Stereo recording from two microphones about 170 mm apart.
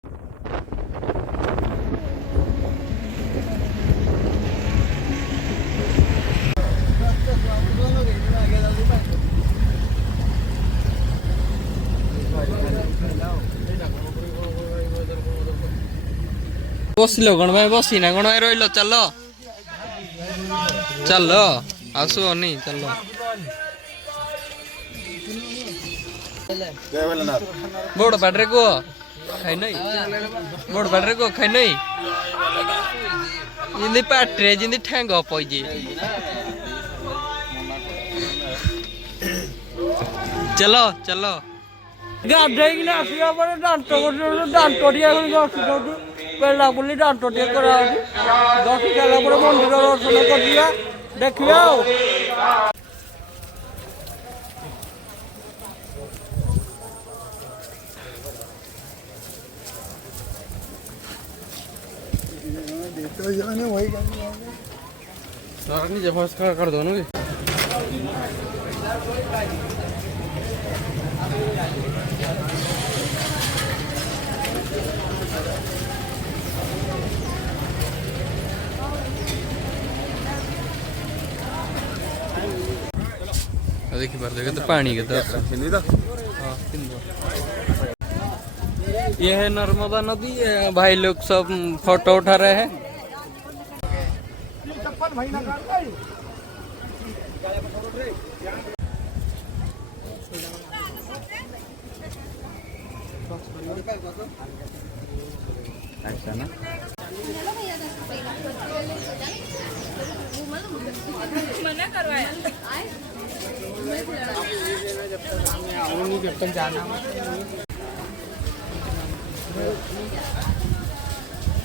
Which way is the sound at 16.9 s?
30° left (ahead or behind).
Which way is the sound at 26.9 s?
20° right (ahead or behind).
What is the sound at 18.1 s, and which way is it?
A man's voice, 10° left (ahead or behind).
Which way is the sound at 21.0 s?
30° left (ahead or behind).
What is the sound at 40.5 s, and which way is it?
A man's voice, 5° left (ahead or behind).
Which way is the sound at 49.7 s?
15° left (ahead or behind).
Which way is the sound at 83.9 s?
Centre (ahead or behind).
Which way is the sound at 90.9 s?
5° left (ahead or behind).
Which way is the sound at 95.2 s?
20° left (ahead or behind).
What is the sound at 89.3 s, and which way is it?
A man's voice, 10° left (ahead or behind).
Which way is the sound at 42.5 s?
5° left (ahead or behind).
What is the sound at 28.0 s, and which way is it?
Speech, 20° left (ahead or behind).